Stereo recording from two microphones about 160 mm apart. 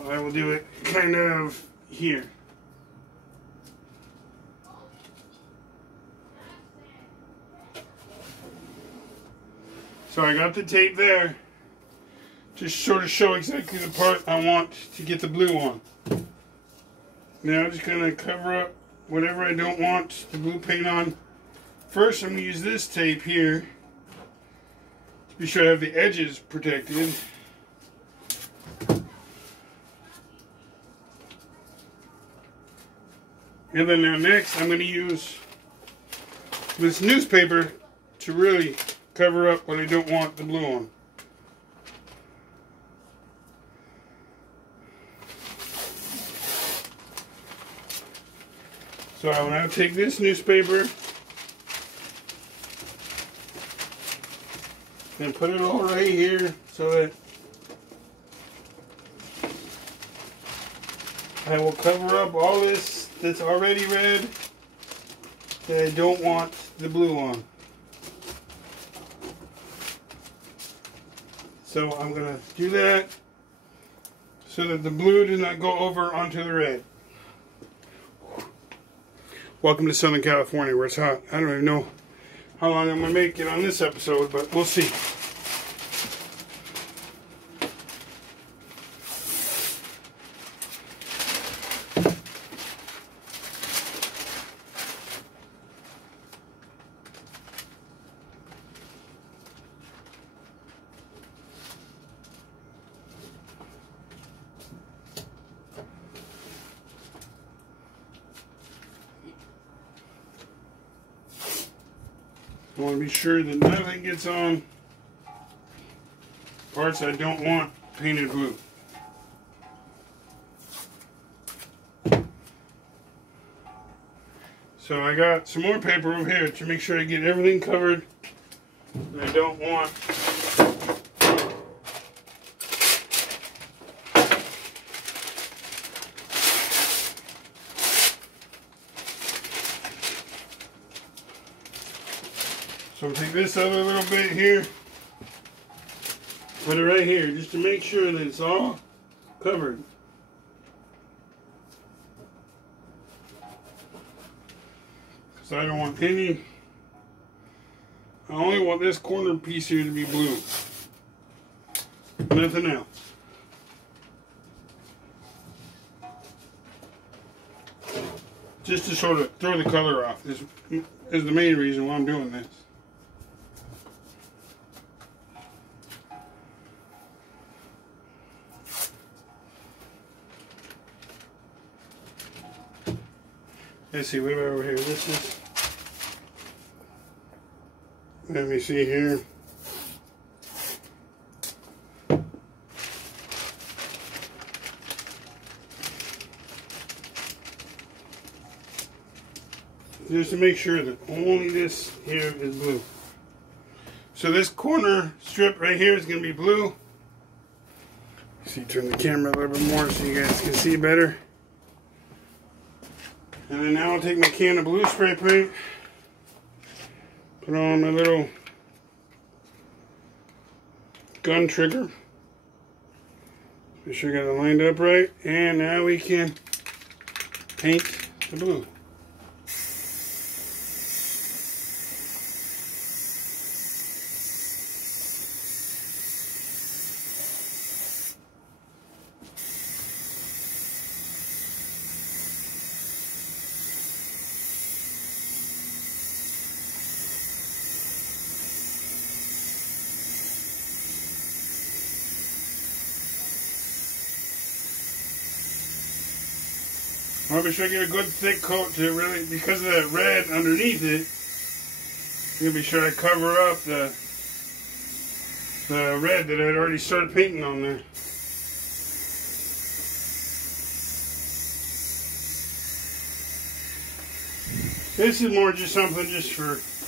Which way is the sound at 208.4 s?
15° right (ahead or behind).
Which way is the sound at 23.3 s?
Centre (ahead or behind).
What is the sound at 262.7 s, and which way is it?
Speech, 10° left (ahead or behind).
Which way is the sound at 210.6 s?
15° right (ahead or behind).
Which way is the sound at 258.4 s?
Centre (ahead or behind).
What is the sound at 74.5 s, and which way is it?
Speech, centre (ahead or behind).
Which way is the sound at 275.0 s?
5° left (ahead or behind).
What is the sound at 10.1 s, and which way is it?
Speech, 20° left (ahead or behind).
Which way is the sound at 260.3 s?
5° left (ahead or behind).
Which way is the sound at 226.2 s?
5° left (ahead or behind).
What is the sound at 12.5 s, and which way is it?
Speech, centre (ahead or behind).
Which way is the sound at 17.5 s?
5° left (ahead or behind).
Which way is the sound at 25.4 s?
Centre (ahead or behind).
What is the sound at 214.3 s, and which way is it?
Speech, 10° right (ahead or behind).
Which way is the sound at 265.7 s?
10° left (ahead or behind).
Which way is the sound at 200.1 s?
10° left (ahead or behind).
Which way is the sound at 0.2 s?
20° left (ahead or behind).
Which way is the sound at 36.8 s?
Centre (ahead or behind).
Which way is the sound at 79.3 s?
10° right (ahead or behind).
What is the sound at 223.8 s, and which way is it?
Speech, 10° right (ahead or behind).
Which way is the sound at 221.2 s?
5° right (ahead or behind).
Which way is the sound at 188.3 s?
Centre (ahead or behind).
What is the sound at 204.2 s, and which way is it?
Speech, centre (ahead or behind).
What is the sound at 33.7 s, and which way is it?
Speech, 5° left (ahead or behind).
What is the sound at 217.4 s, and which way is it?
Speech, 10° right (ahead or behind).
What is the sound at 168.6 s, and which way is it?
A man's voice, 10° left (ahead or behind).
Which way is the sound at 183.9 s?
5° left (ahead or behind).